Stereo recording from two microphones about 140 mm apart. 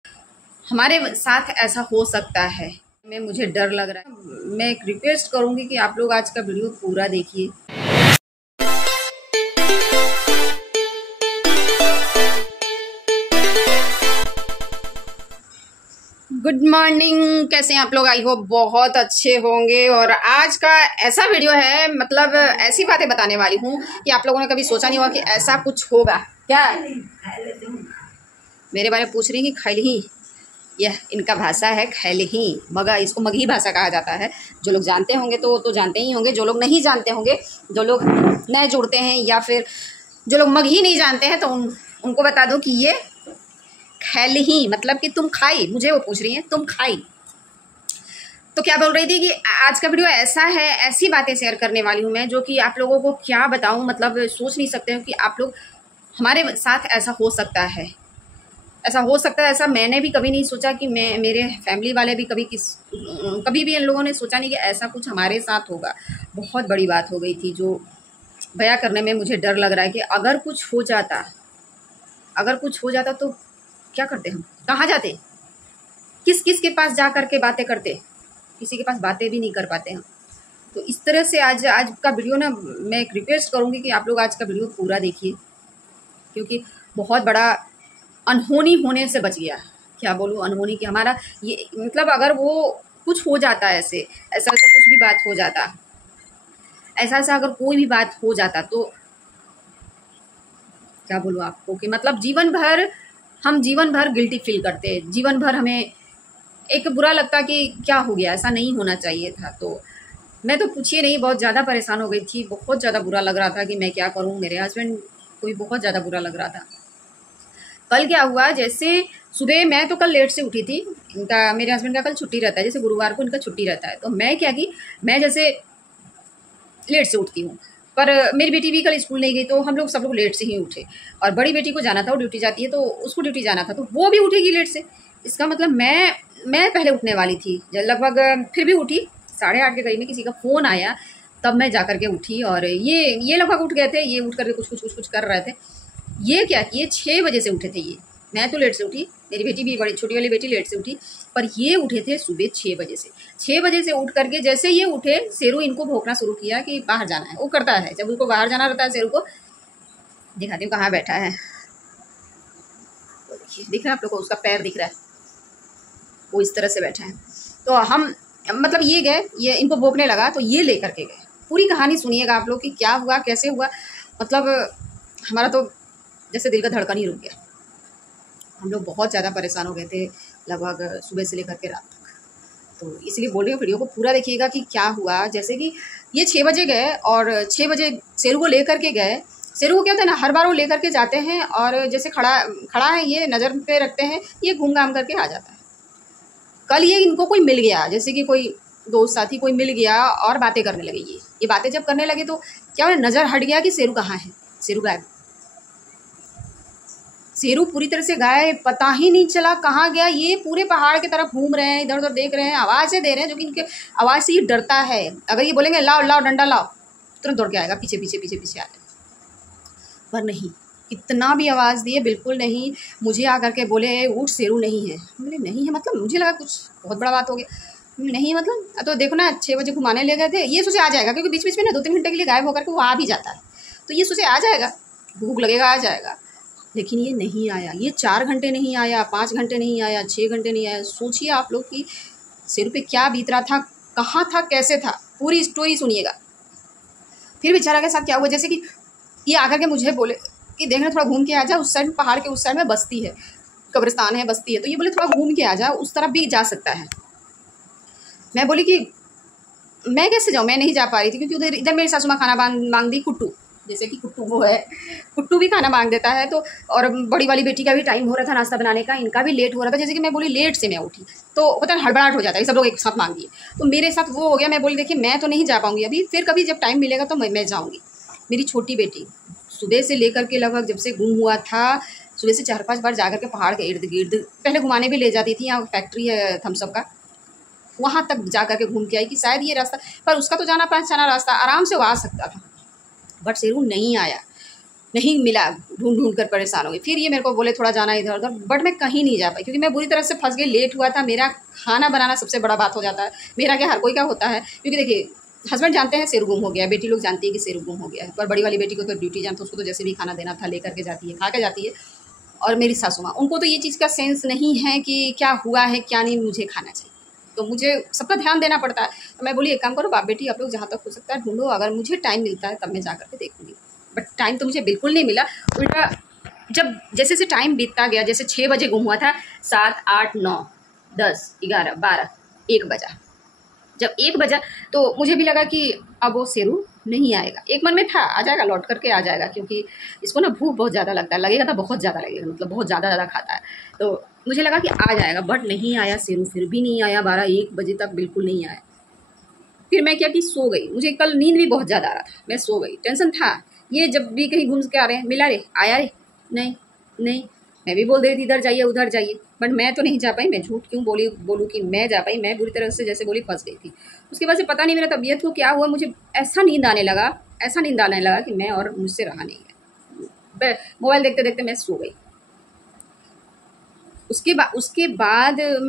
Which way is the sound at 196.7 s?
5° right (ahead or behind).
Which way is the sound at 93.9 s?
10° right (ahead or behind).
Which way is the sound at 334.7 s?
25° right (ahead or behind).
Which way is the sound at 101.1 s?
10° right (ahead or behind).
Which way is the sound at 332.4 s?
Centre (ahead or behind).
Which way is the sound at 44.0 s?
5° right (ahead or behind).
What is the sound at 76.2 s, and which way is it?
A woman's voice, 10° right (ahead or behind).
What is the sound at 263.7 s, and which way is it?
Speech, 40° left (ahead or behind).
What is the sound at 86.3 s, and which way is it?
A woman's voice, 15° right (ahead or behind).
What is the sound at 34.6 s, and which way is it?
Speech, 35° right (ahead or behind).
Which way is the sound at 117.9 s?
10° right (ahead or behind).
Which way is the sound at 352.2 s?
10° right (ahead or behind).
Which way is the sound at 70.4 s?
15° right (ahead or behind).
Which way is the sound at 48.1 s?
5° right (ahead or behind).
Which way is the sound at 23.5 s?
15° right (ahead or behind).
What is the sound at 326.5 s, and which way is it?
A woman's voice, 5° right (ahead or behind).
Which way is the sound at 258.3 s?
10° right (ahead or behind).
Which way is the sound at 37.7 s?
35° right (ahead or behind).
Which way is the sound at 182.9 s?
10° right (ahead or behind).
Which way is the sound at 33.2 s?
Centre (ahead or behind).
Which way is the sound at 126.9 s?
5° right (ahead or behind).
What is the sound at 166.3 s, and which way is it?
Speech, 10° right (ahead or behind).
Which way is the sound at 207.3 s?
5° right (ahead or behind).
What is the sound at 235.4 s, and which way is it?
A woman's voice, 5° right (ahead or behind).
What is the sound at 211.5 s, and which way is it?
A woman's voice, 5° right (ahead or behind).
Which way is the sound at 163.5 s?
10° left (ahead or behind).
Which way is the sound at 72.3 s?
10° right (ahead or behind).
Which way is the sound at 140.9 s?
10° right (ahead or behind).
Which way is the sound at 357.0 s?
10° right (ahead or behind).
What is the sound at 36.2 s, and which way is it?
A woman's voice, 15° right (ahead or behind).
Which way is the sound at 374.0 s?
5° right (ahead or behind).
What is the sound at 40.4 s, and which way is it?
A woman's voice, 10° right (ahead or behind).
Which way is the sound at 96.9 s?
10° right (ahead or behind).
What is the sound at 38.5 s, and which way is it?
A woman's voice, 20° right (ahead or behind).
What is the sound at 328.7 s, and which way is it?
A woman's voice, 5° right (ahead or behind).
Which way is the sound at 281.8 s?
Centre (ahead or behind).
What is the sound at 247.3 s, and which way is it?
A woman's voice, 10° right (ahead or behind).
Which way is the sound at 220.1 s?
5° right (ahead or behind).